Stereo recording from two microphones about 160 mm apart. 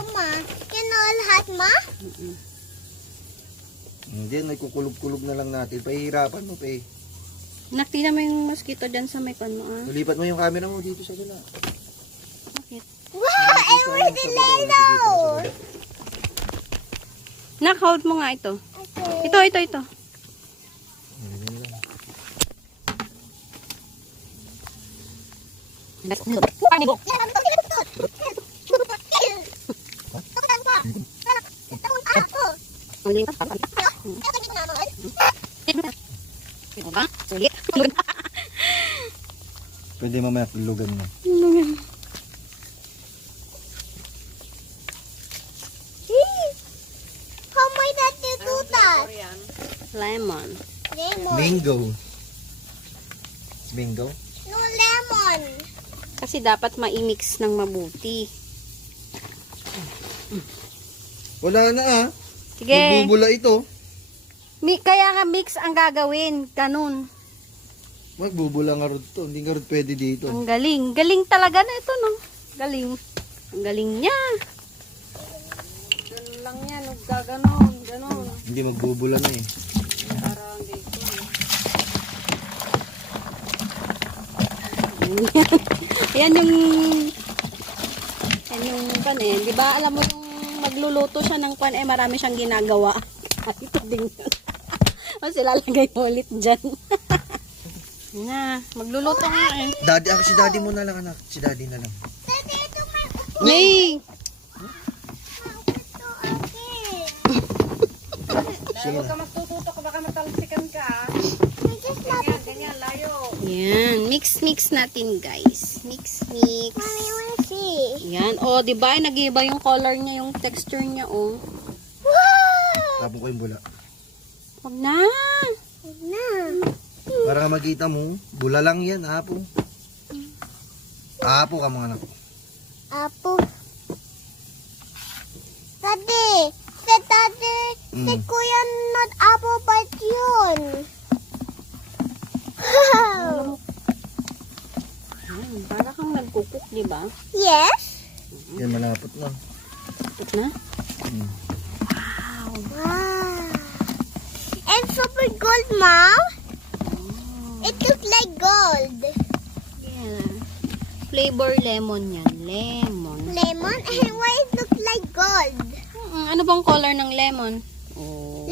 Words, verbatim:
Ma, kinol lahat, ma? Mm-mm. Hindi, nagkukulog-kulog na lang natin. Pahihirapan mo, pe. Nakita mo yung mosquito dyan sa may pan mo, ah. Nalipat mo yung camera mo dito sa gala. Bakit? Wow! And where's the lilo? Nak-hold mo nga ito. Okay. Ito, ito, ito. Pwede mamaya pilugan mo. How might that you do that? Lemon. Lemon. Mango. Mango? No, lemon. Kasi dapat ma-mix ng mabuti. Wala na ah. Sige. Magbubula ito. Mi kaya nga mix ang gagawin. Ganun. Magbubula nga rin ito. Hindi nga rin pwede dito. Ang galing. Galing talaga na ito, no? Galing. Ang galing niya. Ganun lang yan. Gaganon. Ganon. Hindi magbubula na eh. Parang dito. Yan yung yan yung pan eh. Di ba alam mo yung magluluto siya ng pan eh marami siyang ginagawa. Ito din yun. Mas ilalagay ulit dyan. Na, magluluto nga eh. Daddy, ako si daddy mo na lang anak. Si daddy na lang. Daddy, ito may upo. Nay! Huwag ka magtututok, baka matalsikan ka. Ganyan, ganyan, layo. Yan, mix-mix natin guys. Mix-mix. Mami, I wanna see. Yan, oh, diba? Nag-iba yung color niya, yung texture niya, oh. Wow! Tapon ko yung bula. Huwag na. Huwag na. Para makita mo, bula lang yan, apo. Apo ka mga anak. Apo. Daddy, si daddy, mm. si kuya not apo but yun. Wow. Hmm, para kang nagkukuk, di ba? Yes. Yan, malapot na. Malapot na? Hmm. Wow. Wow. And super gold, Mom. Oh. It looks like gold. Yeah. Flavor lemon yan. Lemon. Lemon? And why it looks like gold? Hmm, ano bang color ng lemon? Oh.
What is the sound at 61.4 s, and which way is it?
Speech, 75° left (ahead or behind).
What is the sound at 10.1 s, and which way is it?
Speech, 85° left.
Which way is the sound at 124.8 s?
30° right (ahead or behind).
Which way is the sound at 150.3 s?
40° right (ahead or behind).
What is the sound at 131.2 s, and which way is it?
Speech, 90° left.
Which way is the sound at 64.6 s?
25° right (ahead or behind).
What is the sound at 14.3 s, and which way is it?
A child's voice, 15° left (ahead or behind).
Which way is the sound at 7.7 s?
50° right (ahead or behind).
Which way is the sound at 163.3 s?
Centre (ahead or behind).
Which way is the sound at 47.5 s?
35° left (ahead or behind).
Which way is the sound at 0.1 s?
40° left (ahead or behind).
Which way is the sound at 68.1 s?
55° left (ahead or behind).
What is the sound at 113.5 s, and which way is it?
Speech, 50° right (ahead or behind).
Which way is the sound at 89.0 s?
35° right (ahead or behind).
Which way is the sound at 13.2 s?
25° left (ahead or behind).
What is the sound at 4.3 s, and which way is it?
Speech, 80° left.